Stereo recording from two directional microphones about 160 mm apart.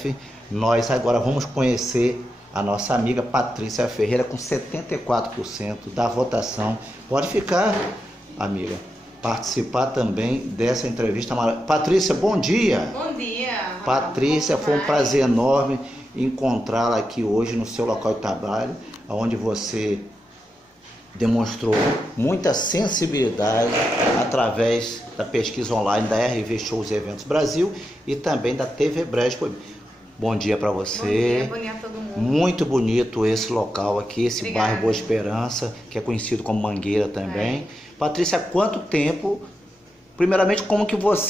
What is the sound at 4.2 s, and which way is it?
Speech, 15° left (ahead or behind).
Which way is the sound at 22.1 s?
20° left (ahead or behind).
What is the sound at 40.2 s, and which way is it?
Speech, 5° left (ahead or behind).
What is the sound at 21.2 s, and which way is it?
Speech, centre (ahead or behind).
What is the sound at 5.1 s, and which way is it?
Speech, 5° right (ahead or behind).